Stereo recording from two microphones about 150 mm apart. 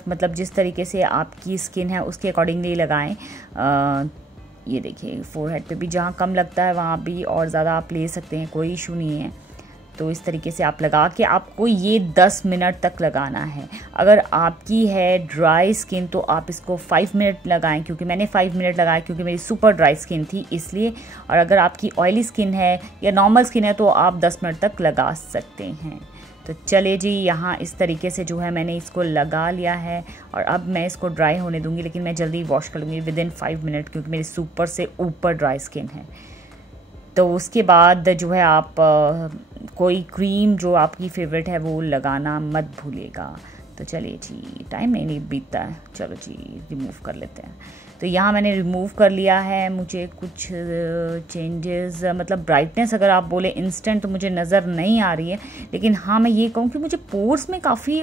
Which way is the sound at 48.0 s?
15° right (ahead or behind).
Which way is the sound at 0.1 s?
20° right (ahead or behind).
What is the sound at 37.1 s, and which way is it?
A woman's voice, 20° right (ahead or behind).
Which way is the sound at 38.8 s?
20° right (ahead or behind).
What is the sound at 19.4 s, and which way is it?
A woman's voice, 15° right (ahead or behind).